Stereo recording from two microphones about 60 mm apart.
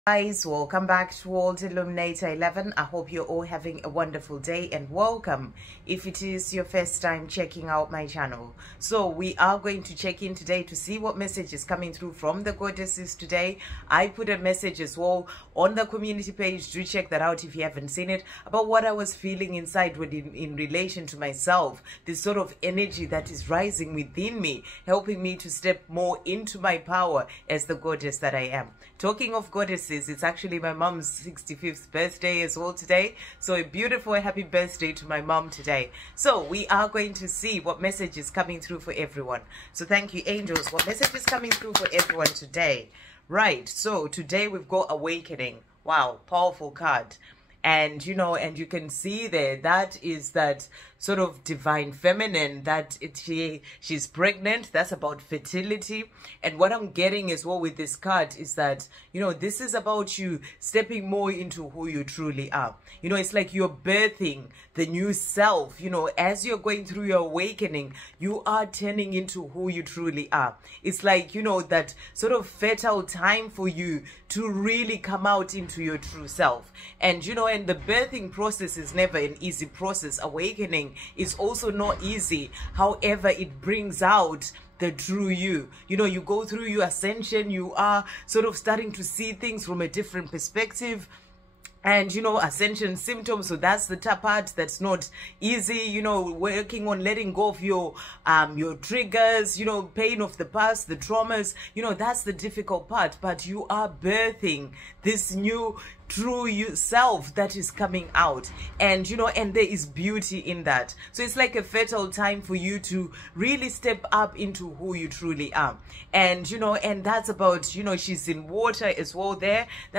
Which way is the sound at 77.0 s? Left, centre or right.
Right.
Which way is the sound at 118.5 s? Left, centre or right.
Centre.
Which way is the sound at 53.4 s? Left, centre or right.
Centre.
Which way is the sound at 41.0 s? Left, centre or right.
Left.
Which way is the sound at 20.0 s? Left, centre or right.
Right.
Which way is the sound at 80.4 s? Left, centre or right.
Right.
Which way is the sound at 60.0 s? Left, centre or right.
Right.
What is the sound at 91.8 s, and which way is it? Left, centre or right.
Speech, right.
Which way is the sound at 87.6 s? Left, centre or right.
Centre.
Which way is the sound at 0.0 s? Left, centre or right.
Right.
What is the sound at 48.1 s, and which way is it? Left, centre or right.
Speech, right.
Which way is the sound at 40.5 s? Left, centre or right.
Left.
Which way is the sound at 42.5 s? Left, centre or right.
Centre.